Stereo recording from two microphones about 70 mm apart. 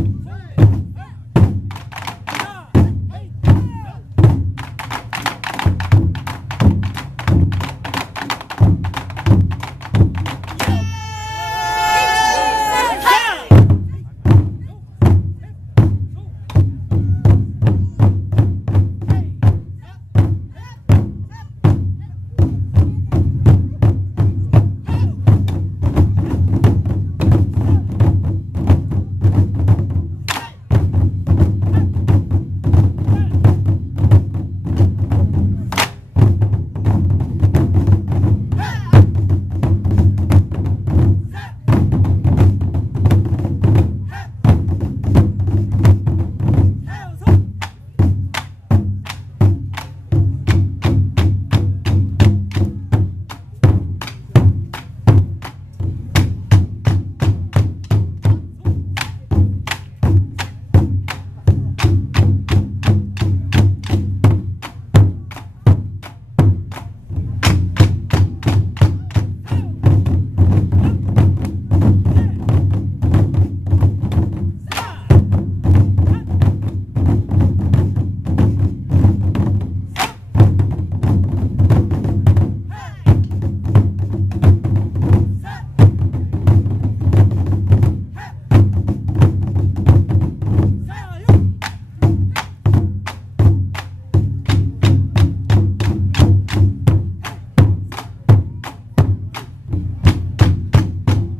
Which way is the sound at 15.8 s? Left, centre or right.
Centre.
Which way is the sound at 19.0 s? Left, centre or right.
Centre.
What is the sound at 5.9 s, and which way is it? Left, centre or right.
Music, centre.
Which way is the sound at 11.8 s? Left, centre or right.
Centre.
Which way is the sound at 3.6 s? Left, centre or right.
Right.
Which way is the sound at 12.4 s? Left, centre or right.
Left.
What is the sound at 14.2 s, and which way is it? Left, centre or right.
Thump, centre.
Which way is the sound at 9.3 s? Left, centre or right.
Centre.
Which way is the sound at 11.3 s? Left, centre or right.
Centre.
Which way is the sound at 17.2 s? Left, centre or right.
Centre.